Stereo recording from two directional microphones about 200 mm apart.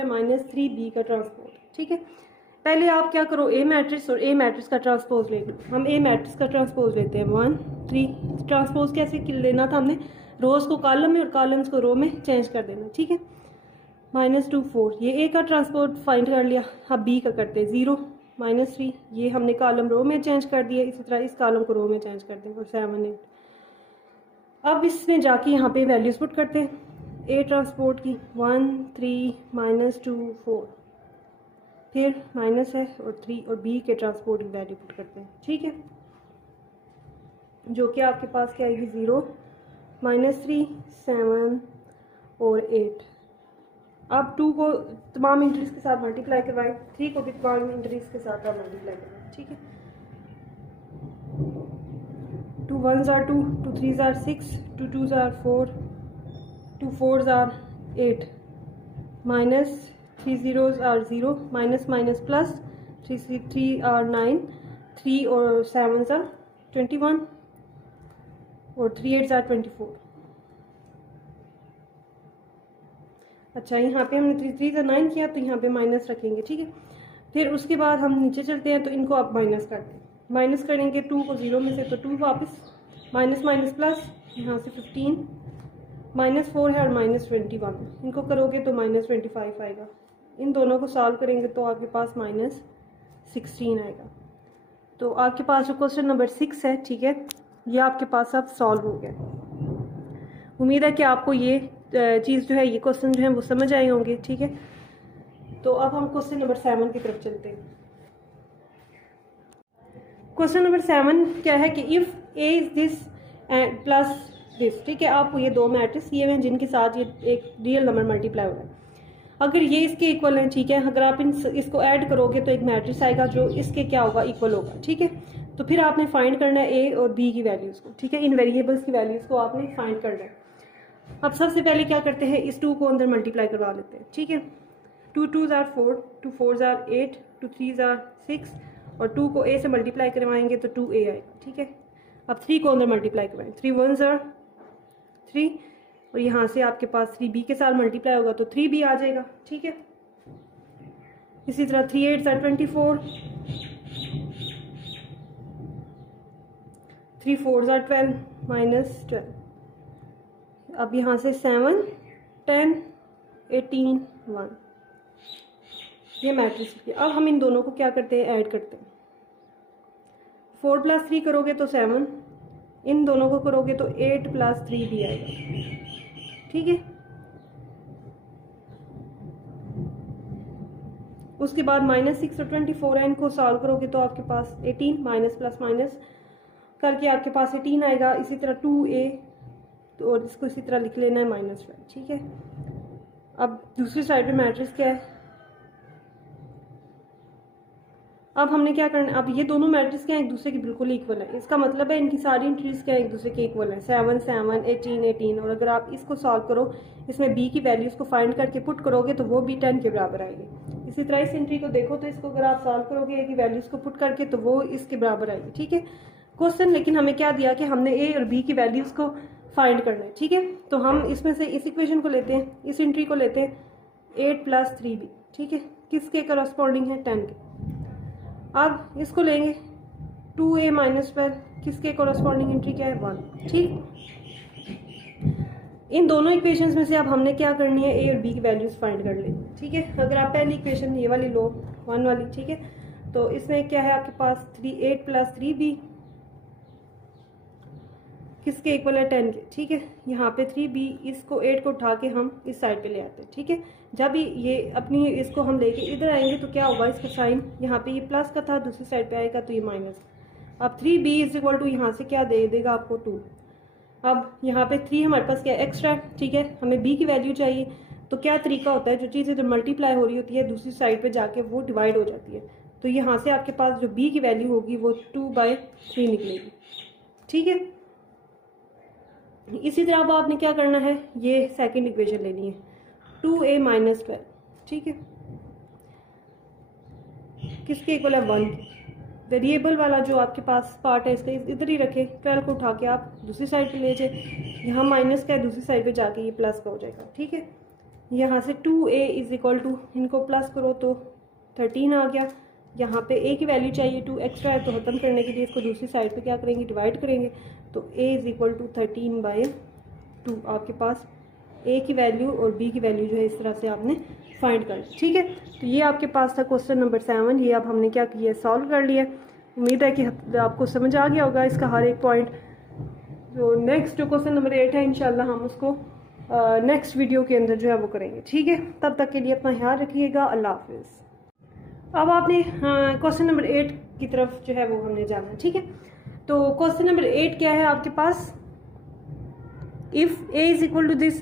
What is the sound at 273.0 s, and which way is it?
A woman's voice, 35° right (ahead or behind).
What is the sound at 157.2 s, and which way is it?
A woman's voice, 35° right (ahead or behind).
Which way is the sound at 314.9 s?
15° right (ahead or behind).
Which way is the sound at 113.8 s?
30° right (ahead or behind).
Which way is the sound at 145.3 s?
45° right (ahead or behind).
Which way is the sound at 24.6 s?
30° right (ahead or behind).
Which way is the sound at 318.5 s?
20° right (ahead or behind).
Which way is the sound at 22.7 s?
30° right (ahead or behind).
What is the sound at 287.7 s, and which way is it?
A woman's voice, 35° right (ahead or behind).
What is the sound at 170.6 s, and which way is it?
A woman's voice, 35° right (ahead or behind).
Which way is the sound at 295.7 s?
35° right (ahead or behind).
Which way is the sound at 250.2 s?
40° right (ahead or behind).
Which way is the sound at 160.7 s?
30° right (ahead or behind).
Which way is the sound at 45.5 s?
30° right (ahead or behind).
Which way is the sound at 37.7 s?
35° right (ahead or behind).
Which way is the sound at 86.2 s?
30° right (ahead or behind).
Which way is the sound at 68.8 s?
25° right (ahead or behind).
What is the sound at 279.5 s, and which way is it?
A woman's voice, 35° right (ahead or behind).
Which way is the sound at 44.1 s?
30° right (ahead or behind).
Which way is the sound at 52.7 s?
30° right (ahead or behind).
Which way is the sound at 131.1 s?
25° right (ahead or behind).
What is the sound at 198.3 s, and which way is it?
A woman's voice, 25° right (ahead or behind).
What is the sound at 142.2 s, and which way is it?
A woman's voice, 40° right (ahead or behind).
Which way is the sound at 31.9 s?
30° right (ahead or behind).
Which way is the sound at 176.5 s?
40° right (ahead or behind).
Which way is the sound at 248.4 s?
40° right (ahead or behind).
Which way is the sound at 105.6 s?
30° right (ahead or behind).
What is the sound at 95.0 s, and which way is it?
A woman's voice, 25° right (ahead or behind).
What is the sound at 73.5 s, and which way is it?
A woman's voice, 30° right (ahead or behind).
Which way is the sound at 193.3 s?
25° right (ahead or behind).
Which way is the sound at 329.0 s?
20° right (ahead or behind).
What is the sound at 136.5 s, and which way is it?
A woman's voice, 50° right (ahead or behind).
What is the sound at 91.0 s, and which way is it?
A woman's voice, 30° right (ahead or behind).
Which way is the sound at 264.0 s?
35° right (ahead or behind).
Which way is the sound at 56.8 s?
35° right (ahead or behind).